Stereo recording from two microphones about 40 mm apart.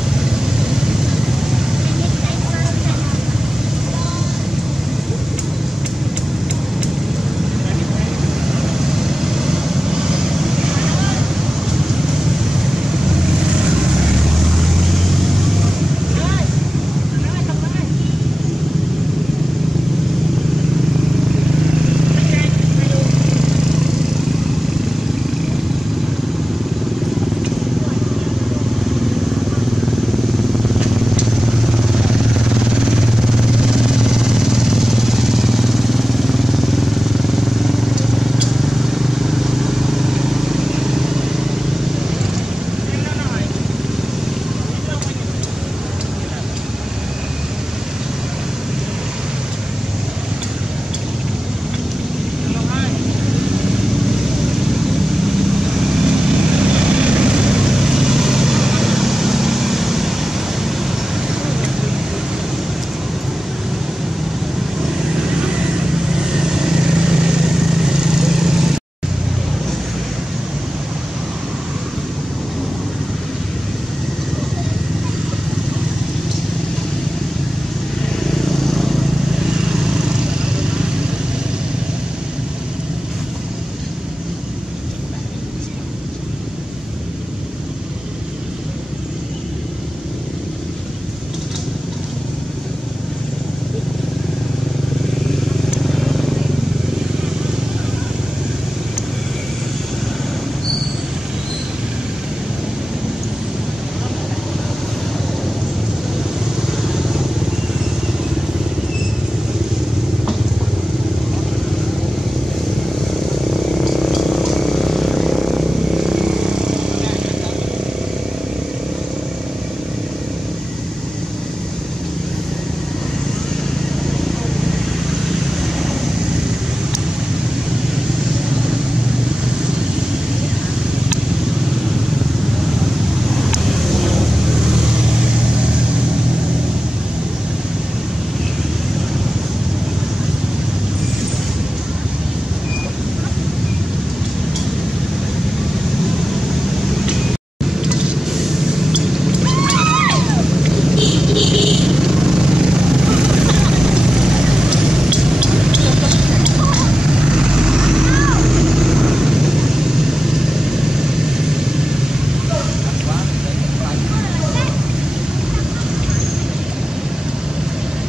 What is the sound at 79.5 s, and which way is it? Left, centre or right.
Vehicle, centre.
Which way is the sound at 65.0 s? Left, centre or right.
Centre.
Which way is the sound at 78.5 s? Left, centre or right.
Centre.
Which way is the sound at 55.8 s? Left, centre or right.
Centre.